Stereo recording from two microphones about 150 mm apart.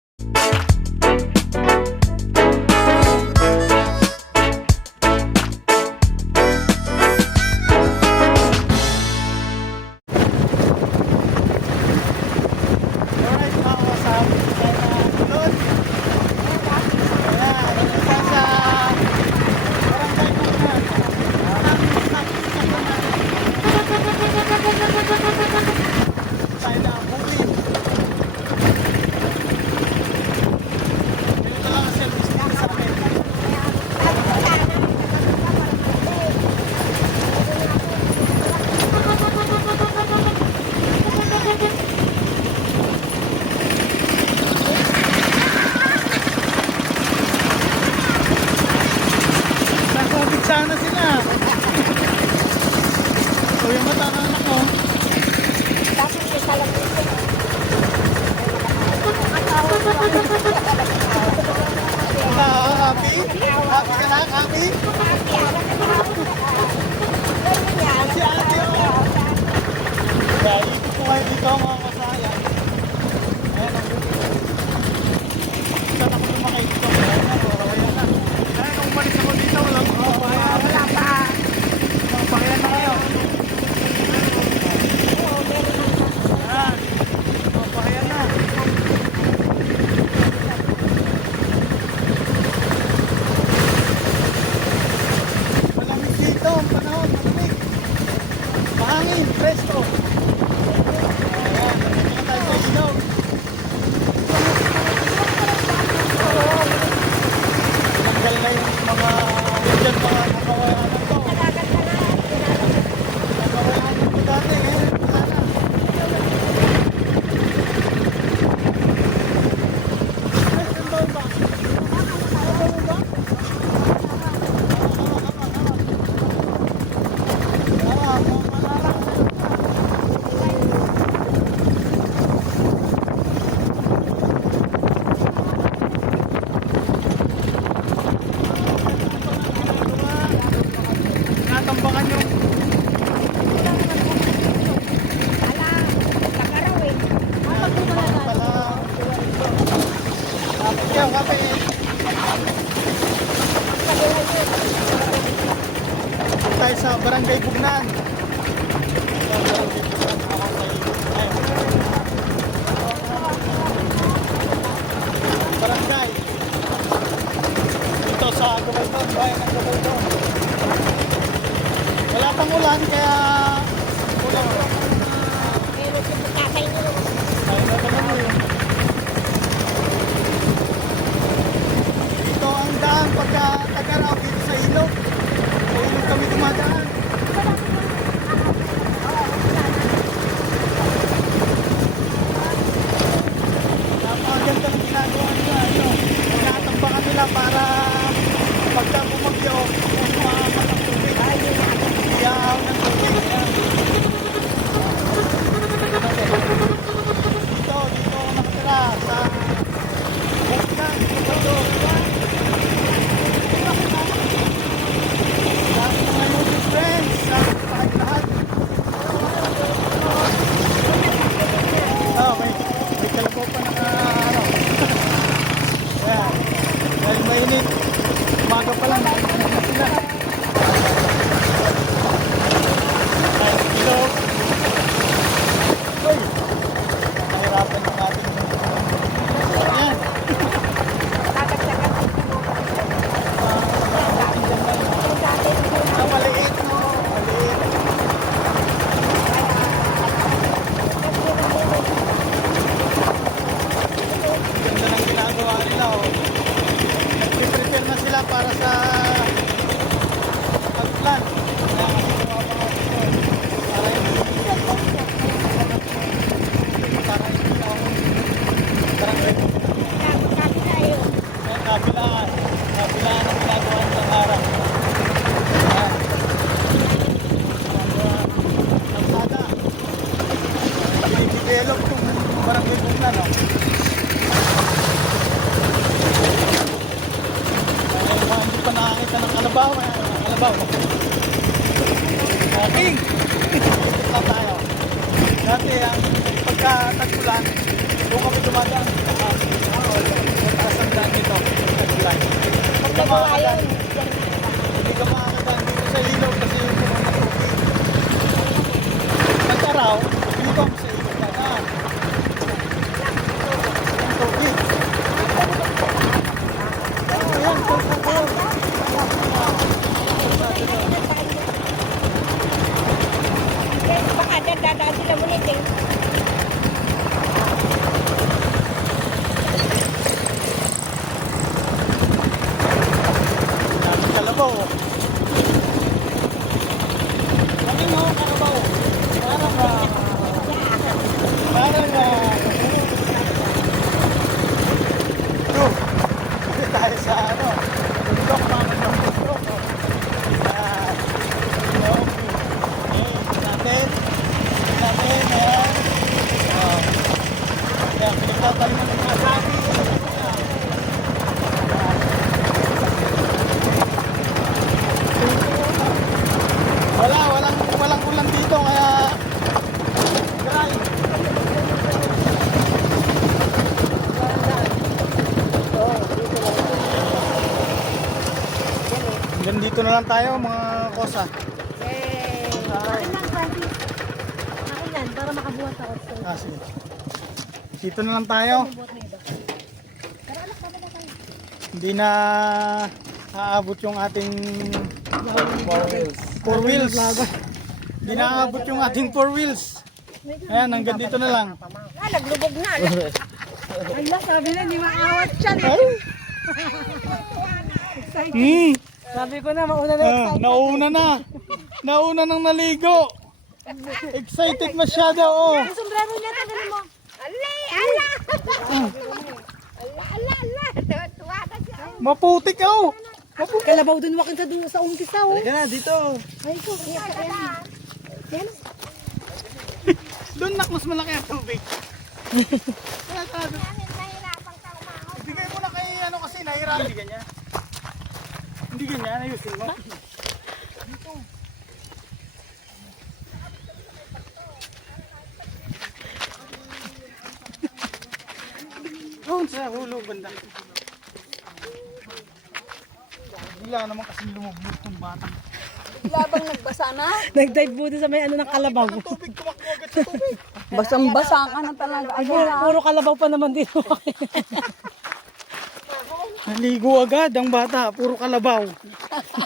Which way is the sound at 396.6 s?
30° right (ahead or behind).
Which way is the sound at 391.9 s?
25° right (ahead or behind).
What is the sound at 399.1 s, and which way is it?
Speech, 30° right (ahead or behind).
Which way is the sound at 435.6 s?
25° right (ahead or behind).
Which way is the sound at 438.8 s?
15° right (ahead or behind).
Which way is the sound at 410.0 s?
40° right (ahead or behind).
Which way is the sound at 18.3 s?
30° right (ahead or behind).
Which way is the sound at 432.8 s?
Centre (ahead or behind).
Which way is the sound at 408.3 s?
50° right (ahead or behind).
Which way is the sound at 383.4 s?
10° left (ahead or behind).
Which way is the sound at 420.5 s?
15° left (ahead or behind).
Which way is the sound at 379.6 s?
25° right (ahead or behind).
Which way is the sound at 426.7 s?
5° right (ahead or behind).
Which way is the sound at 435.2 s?
20° right (ahead or behind).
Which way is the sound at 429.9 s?
Centre (ahead or behind).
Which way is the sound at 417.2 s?
Centre (ahead or behind).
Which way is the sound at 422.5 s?
20° right (ahead or behind).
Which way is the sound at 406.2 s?
90° left.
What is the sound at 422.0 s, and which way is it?
Speech, 20° right (ahead or behind).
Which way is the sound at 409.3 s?
5° left (ahead or behind).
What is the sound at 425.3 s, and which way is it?
Speech, 55° right (ahead or behind).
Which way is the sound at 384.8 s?
5° right (ahead or behind).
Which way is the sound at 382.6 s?
25° left (ahead or behind).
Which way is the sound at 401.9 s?
20° left (ahead or behind).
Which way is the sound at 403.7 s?
5° right (ahead or behind).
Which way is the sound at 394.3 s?
50° right (ahead or behind).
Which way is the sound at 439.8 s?
Centre (ahead or behind).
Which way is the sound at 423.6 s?
70° left (ahead or behind).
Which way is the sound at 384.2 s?
10° left (ahead or behind).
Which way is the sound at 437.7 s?
Centre (ahead or behind).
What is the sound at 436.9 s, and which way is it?
Speech, centre (ahead or behind).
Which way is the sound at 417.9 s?
15° left (ahead or behind).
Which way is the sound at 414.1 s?
35° right (ahead or behind).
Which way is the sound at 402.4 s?
5° left (ahead or behind).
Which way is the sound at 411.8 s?
40° right (ahead or behind).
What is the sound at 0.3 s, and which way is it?
Music, centre (ahead or behind).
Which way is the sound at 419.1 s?
10° left (ahead or behind).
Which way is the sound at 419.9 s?
35° left (ahead or behind).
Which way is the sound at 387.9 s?
20° right (ahead or behind).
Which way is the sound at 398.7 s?
30° right (ahead or behind).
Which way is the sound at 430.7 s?
10° left (ahead or behind).